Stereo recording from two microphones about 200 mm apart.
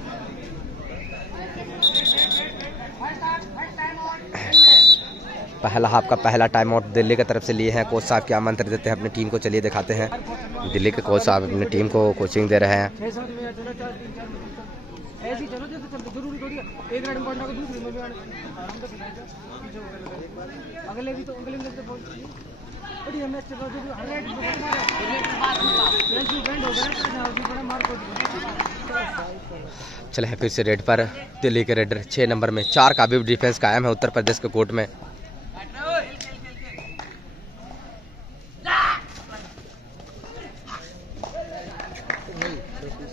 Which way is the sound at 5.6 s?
10° left (ahead or behind).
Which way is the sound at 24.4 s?
30° left (ahead or behind).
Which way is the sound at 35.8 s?
5° right (ahead or behind).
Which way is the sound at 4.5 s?
20° right (ahead or behind).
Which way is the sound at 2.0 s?
20° left (ahead or behind).